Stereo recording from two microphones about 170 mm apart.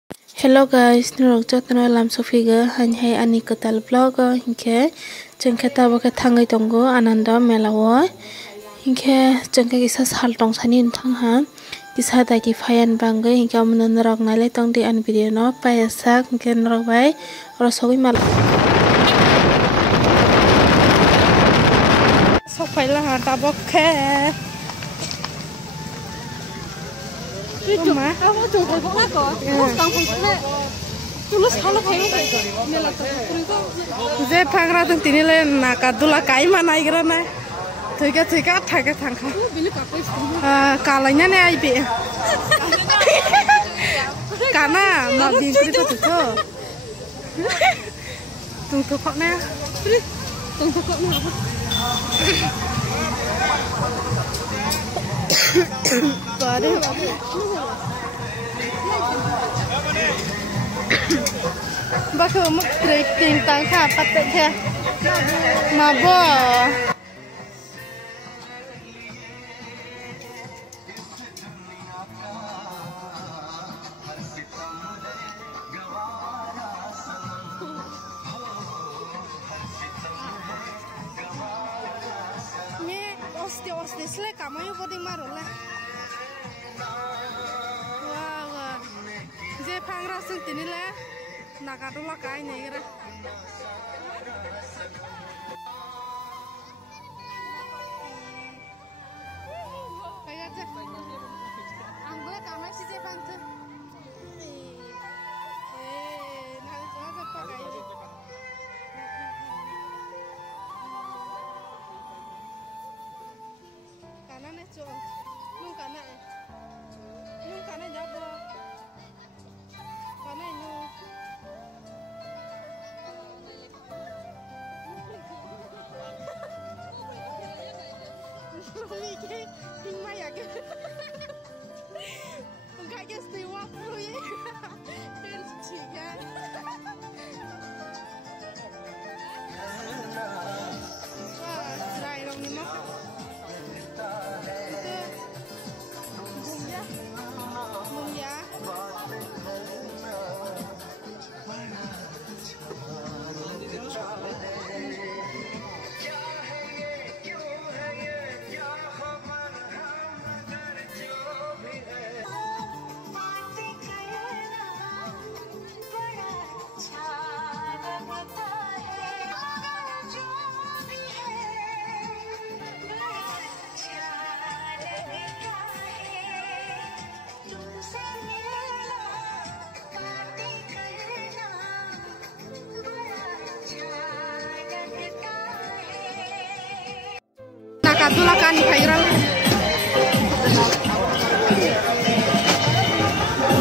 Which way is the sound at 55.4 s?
15° right (ahead or behind).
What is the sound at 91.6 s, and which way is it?
Speech, 10° right (ahead or behind).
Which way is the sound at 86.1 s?
75° right (ahead or behind).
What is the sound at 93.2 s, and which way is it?
Music, 75° right (ahead or behind).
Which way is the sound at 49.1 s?
10° right (ahead or behind).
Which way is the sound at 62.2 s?
10° left (ahead or behind).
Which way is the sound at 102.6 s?
15° right (ahead or behind).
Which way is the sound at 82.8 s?
10° right (ahead or behind).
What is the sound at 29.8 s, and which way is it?
Speech, 20° left (ahead or behind).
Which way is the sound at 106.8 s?
Centre (ahead or behind).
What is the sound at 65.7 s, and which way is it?
Speech, 5° left (ahead or behind).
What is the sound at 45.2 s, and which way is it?
Speech, 60° left (ahead or behind).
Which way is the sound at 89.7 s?
Centre (ahead or behind).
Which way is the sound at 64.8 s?
55° right (ahead or behind).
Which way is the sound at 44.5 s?
5° right (ahead or behind).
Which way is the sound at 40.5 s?
Centre (ahead or behind).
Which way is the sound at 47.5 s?
5° right (ahead or behind).